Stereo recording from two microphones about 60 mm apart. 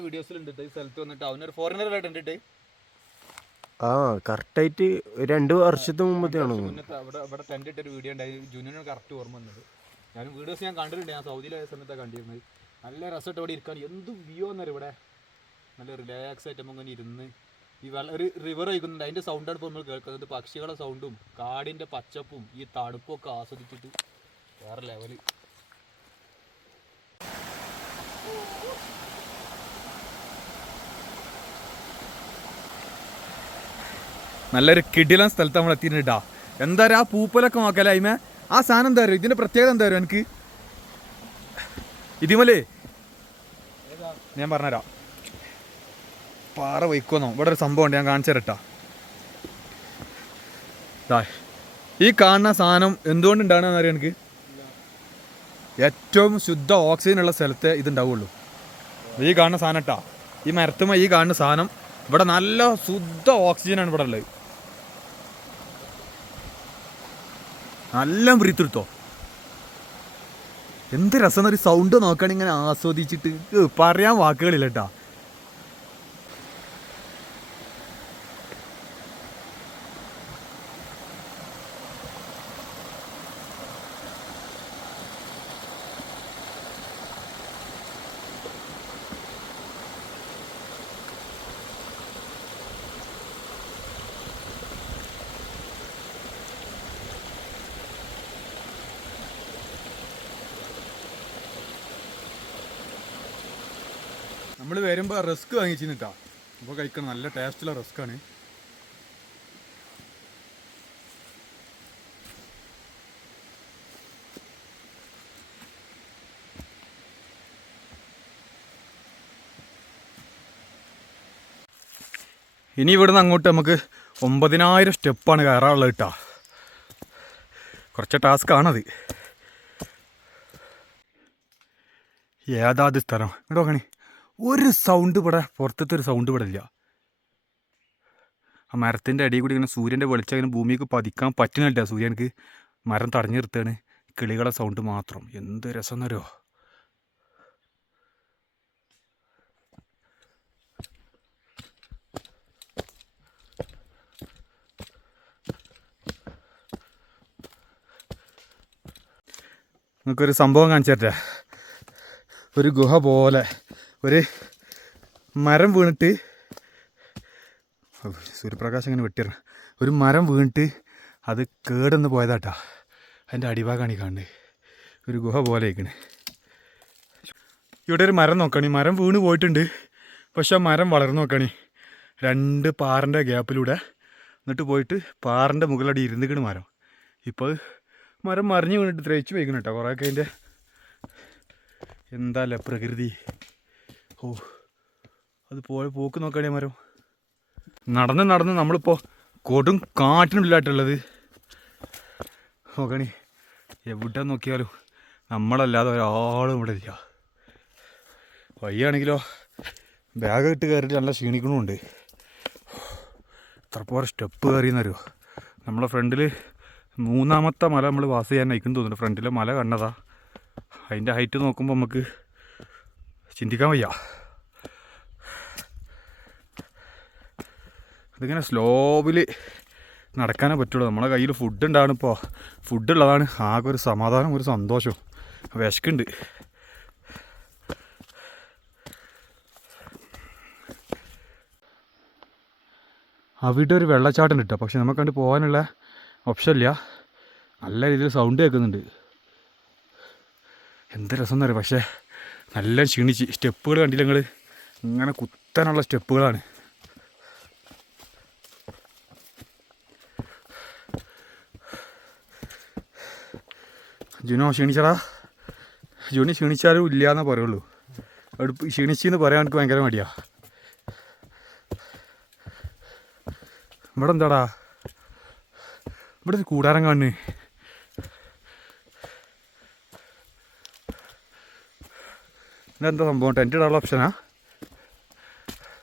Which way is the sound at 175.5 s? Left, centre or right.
Centre.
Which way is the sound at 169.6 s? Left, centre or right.
Right.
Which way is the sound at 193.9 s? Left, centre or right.
Centre.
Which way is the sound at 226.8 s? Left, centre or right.
Right.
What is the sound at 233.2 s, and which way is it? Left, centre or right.
Speech, right.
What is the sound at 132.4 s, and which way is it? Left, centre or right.
Speech, centre.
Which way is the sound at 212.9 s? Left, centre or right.
Right.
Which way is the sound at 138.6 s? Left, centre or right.
Right.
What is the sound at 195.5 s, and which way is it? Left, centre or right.
Speech, centre.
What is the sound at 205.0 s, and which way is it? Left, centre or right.
Speech, centre.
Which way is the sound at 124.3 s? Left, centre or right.
Right.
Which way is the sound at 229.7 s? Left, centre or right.
Right.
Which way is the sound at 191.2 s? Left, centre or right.
Centre.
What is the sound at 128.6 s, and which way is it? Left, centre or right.
A man's voice, right.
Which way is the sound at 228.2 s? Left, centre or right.
Right.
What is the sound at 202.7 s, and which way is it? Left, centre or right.
Speech, right.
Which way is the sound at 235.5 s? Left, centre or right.
Right.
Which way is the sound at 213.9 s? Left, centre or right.
Right.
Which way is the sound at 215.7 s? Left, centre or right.
Right.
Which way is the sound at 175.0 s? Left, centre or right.
Right.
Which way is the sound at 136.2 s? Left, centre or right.
Centre.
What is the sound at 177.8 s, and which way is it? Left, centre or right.
Speech, right.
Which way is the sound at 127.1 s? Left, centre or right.
Right.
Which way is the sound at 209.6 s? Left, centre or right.
Centre.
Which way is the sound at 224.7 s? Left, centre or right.
Centre.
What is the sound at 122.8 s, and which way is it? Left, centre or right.
A man's voice, right.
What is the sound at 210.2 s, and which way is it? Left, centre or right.
Speech, right.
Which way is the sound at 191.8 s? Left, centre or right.
Centre.